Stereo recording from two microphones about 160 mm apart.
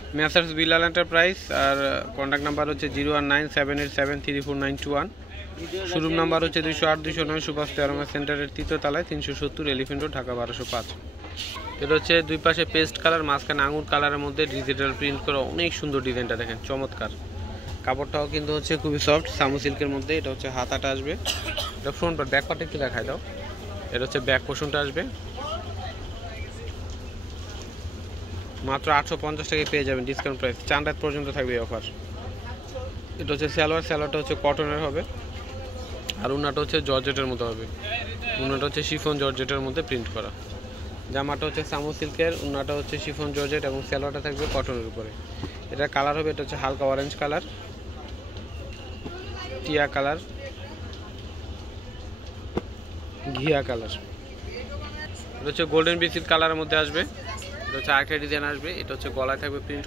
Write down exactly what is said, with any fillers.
Messrs Bilal enterprise আর contact number হচ্ছে zero one nine seven eight seven three four nine two one. Showroom number হচ্ছে দুইশো আট দুইশো নয় সুভাষ তেরোমা সেন্টারের তৃতীয় তলায় তিনশো সত্তর এলিফেন্ট রোড ঢাকা বারোশো পাঁচ। এটা হচ্ছে দুই পাশে পেস্ট কালার, মাঝখানে আঙুর কালারের মধ্যে ডিজিটাল প্রিন্ট করা অনেক সুন্দর ডিজাইনটা দেখেন, চমৎকার। কাপড়টাও কিন্তু হচ্ছে খুবই সফট সামু সিল্কের মধ্যে। এটা হচ্ছে হাতাটা আসবে, এটা ফ্রন্ট পার্ট, ব্যাক পার্ট একটু দেখাই দাও। এটা হচ্ছে ব্যাক পোর্শনটা আসবে, মাত্র আটশো পঞ্চাশ টাকায় পেয়ে যাবেন ডিসকাউন্ট প্রাইস, চার রাত পর্যন্ত থাকবে এই অফার। এটা হচ্ছে সালোয়ার, সালোয়ারটা হচ্ছে কটনের হবে আর উন্নাটা হচ্ছে জর্জেটের মতো হবে। উন্নাটা হচ্ছে শিফন জর্জেটের মধ্যে প্রিন্ট করা। জামাটা হচ্ছে সামু সিল্কের, উন্নাটা হচ্ছে শিফন জর্জেট এবং সালোয়ারটা থাকবে কটনের উপরে। এটা কালার হবে, এটা হচ্ছে হালকা অরেঞ্জ কালার, টিয়া কালার, ঘিয়া কালার। এটা হচ্ছে গোল্ডেন বিসিল কালারের মধ্যে আসবে। এটা হচ্ছে আরেকটা ডিজাইন আসবে, এটা হচ্ছে গলায় থাকবে প্রিন্ট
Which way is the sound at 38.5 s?
10° left (ahead or behind).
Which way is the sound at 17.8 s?
10° left (ahead or behind).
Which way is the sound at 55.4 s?
5° left (ahead or behind).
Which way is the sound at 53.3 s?
5° left (ahead or behind).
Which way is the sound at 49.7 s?
5° left (ahead or behind).